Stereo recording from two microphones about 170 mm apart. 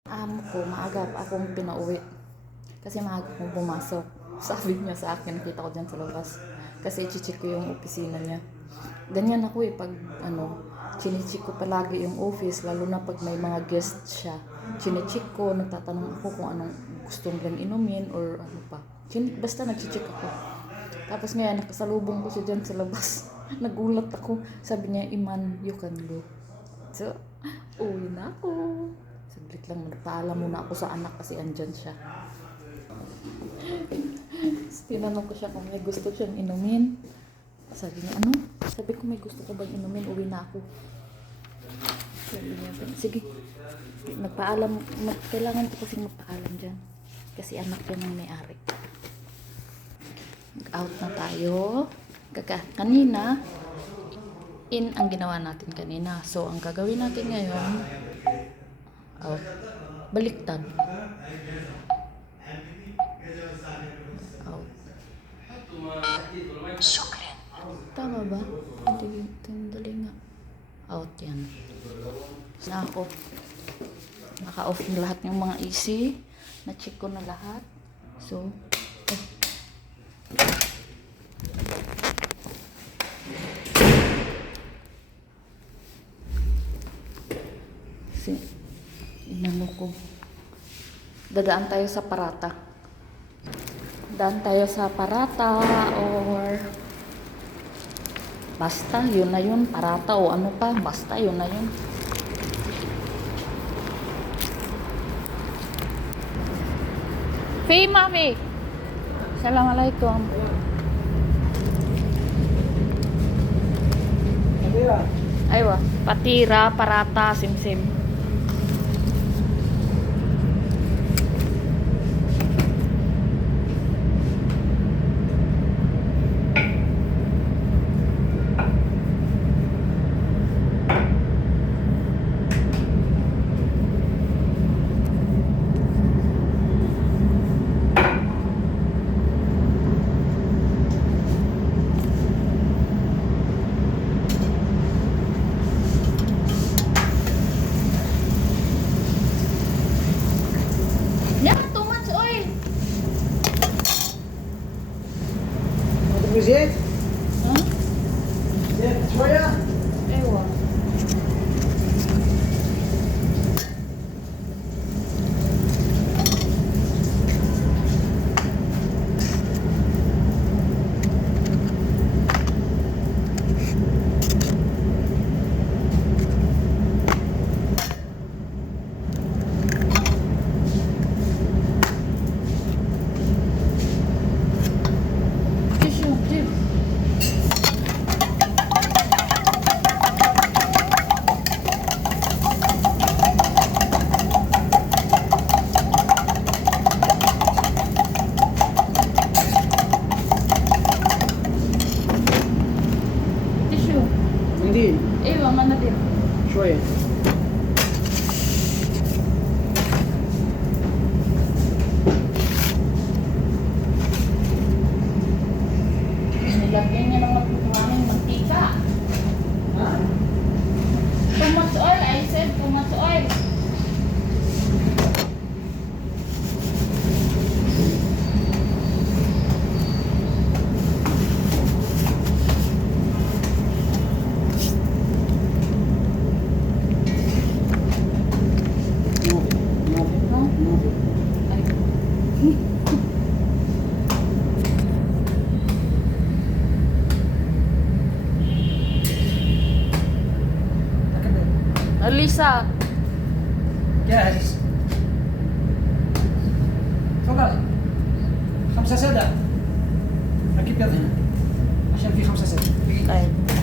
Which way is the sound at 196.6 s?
5° left (ahead or behind).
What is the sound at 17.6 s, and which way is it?
A woman's voice, 15° right (ahead or behind).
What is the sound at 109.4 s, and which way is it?
A woman's voice, 30° right (ahead or behind).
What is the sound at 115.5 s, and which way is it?
A woman's voice, 20° right (ahead or behind).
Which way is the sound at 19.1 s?
15° right (ahead or behind).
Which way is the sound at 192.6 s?
5° left (ahead or behind).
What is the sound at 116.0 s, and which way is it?
A woman's voice, 5° right (ahead or behind).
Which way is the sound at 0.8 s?
15° right (ahead or behind).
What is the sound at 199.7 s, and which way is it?
Dishes, 5° left (ahead or behind).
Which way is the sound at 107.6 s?
35° right (ahead or behind).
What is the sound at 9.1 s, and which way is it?
A woman's voice, 15° right (ahead or behind).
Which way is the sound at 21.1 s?
15° right (ahead or behind).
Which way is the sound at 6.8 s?
20° right (ahead or behind).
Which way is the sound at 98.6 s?
15° right (ahead or behind).